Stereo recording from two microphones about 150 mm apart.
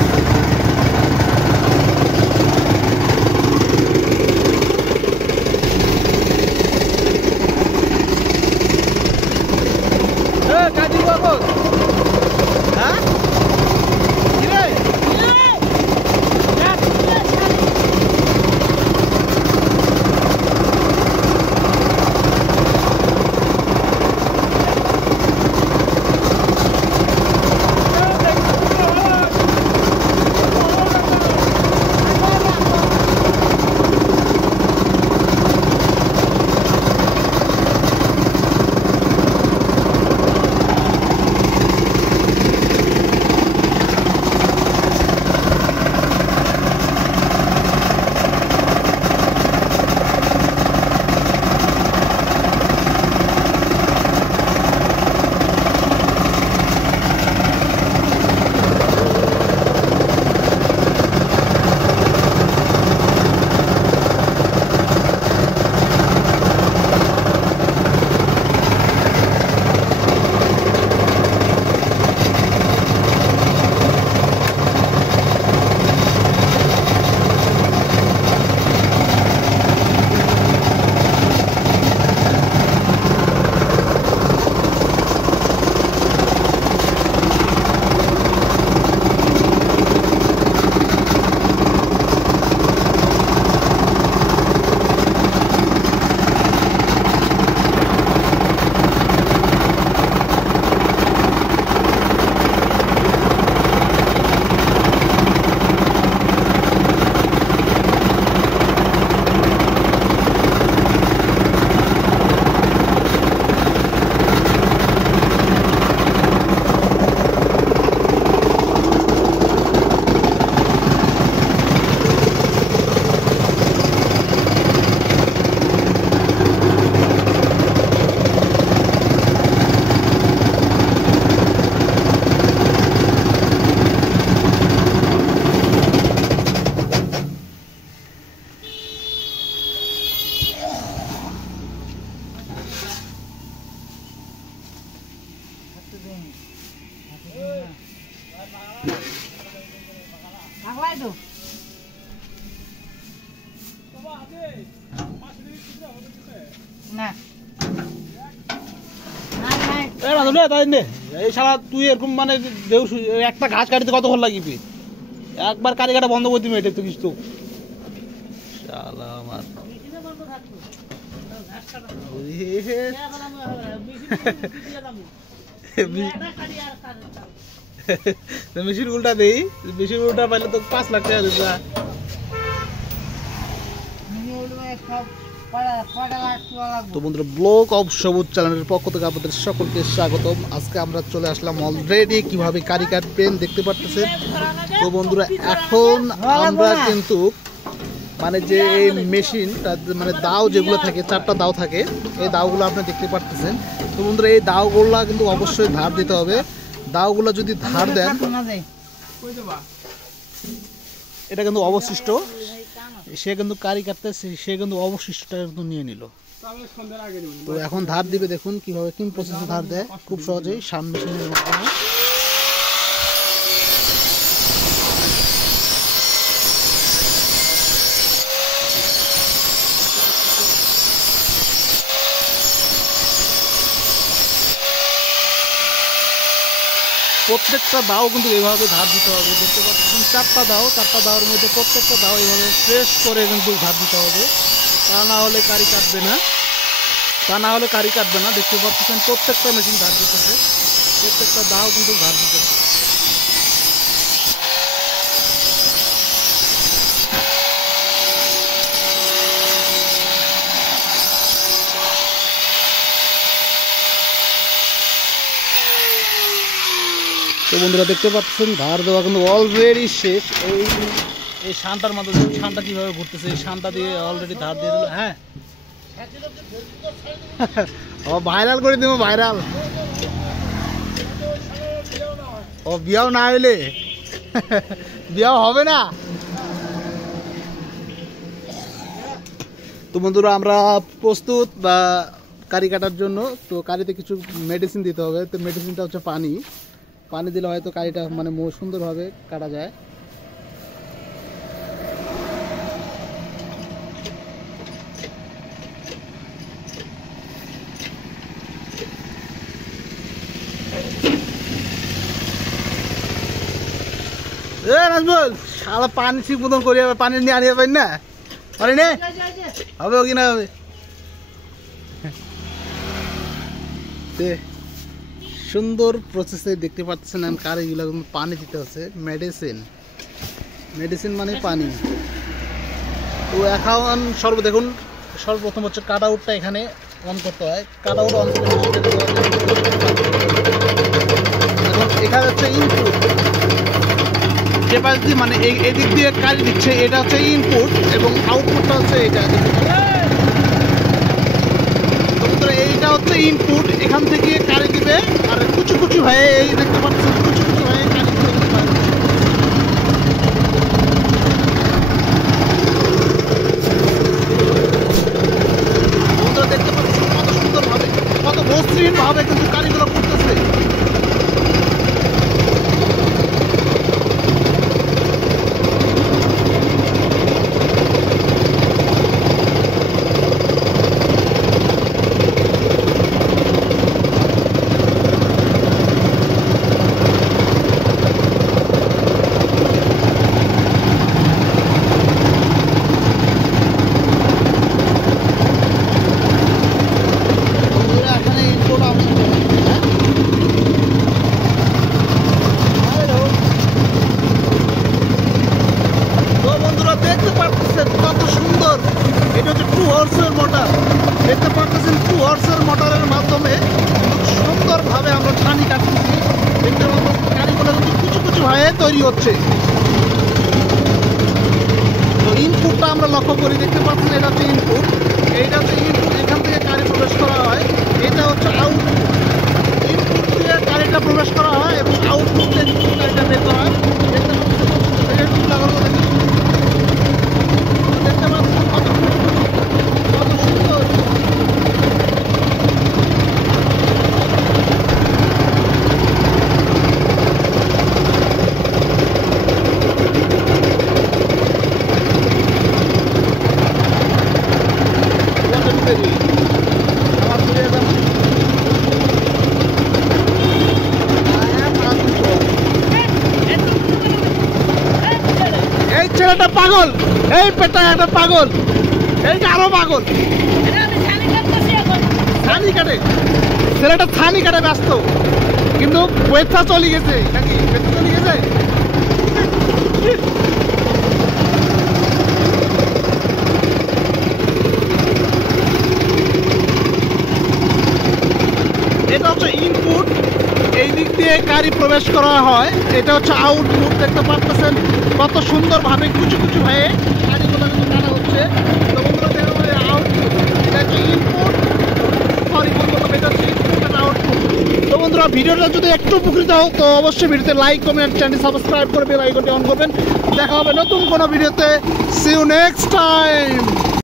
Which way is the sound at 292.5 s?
15° right (ahead or behind).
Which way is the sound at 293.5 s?
5° left (ahead or behind).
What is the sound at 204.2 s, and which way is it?
Speech, 10° right (ahead or behind).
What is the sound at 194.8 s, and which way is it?
Speech, 5° right (ahead or behind).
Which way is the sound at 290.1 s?
15° right (ahead or behind).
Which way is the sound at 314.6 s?
10° right (ahead or behind).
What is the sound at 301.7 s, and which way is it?
Train, 80° left.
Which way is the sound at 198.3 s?
10° right (ahead or behind).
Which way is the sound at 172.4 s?
10° left (ahead or behind).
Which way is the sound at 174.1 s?
Centre (ahead or behind).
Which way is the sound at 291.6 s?
5° right (ahead or behind).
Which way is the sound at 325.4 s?
15° right (ahead or behind).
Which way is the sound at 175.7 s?
15° left (ahead or behind).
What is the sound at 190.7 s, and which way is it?
Speech, centre (ahead or behind).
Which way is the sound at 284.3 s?
30° right (ahead or behind).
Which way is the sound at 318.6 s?
Centre (ahead or behind).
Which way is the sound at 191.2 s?
10° right (ahead or behind).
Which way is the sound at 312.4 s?
10° right (ahead or behind).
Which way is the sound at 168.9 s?
5° right (ahead or behind).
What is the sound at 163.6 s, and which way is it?
A man's voice, 5° left (ahead or behind).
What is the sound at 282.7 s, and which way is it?
A man's voice, 15° right (ahead or behind).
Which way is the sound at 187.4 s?
5° right (ahead or behind).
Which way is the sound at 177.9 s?
15° left (ahead or behind).